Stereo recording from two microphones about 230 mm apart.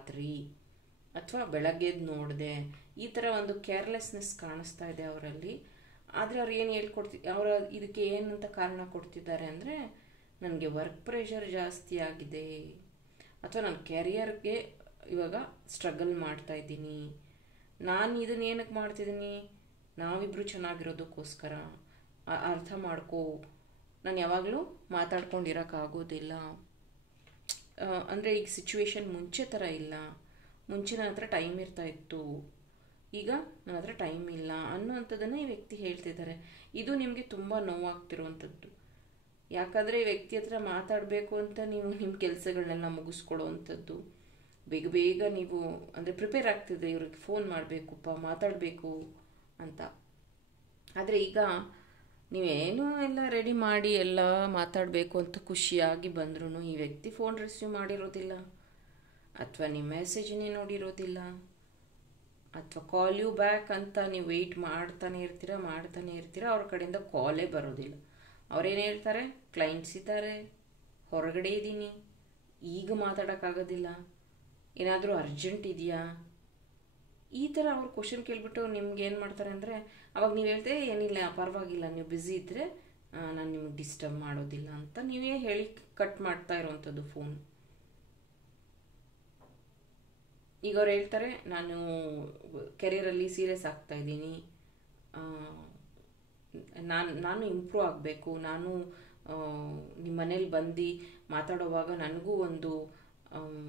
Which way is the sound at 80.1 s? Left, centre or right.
Right.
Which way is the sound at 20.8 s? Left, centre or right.
Right.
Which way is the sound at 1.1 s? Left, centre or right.
Right.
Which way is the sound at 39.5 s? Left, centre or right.
Right.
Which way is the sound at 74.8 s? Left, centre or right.
Right.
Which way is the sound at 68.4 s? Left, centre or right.
Right.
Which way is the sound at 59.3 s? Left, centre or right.
Right.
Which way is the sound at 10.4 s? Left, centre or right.
Right.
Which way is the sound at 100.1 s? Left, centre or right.
Right.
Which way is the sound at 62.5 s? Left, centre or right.
Right.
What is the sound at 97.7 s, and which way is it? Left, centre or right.
Speech, right.